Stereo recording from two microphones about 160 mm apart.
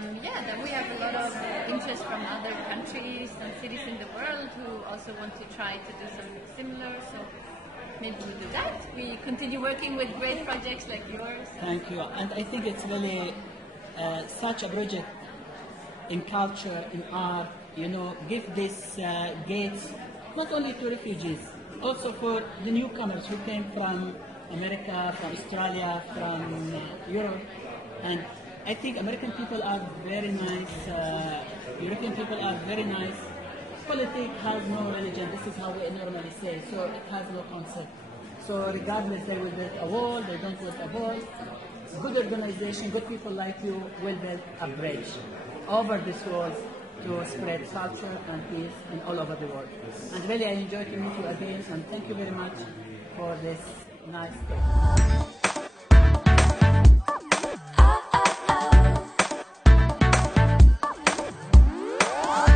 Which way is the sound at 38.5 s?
20° left (ahead or behind).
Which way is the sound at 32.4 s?
40° left (ahead or behind).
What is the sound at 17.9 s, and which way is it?
Speech, 40° left (ahead or behind).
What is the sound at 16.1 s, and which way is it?
Speech, 35° left (ahead or behind).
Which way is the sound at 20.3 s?
35° left (ahead or behind).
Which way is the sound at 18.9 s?
45° left (ahead or behind).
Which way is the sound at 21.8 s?
40° left (ahead or behind).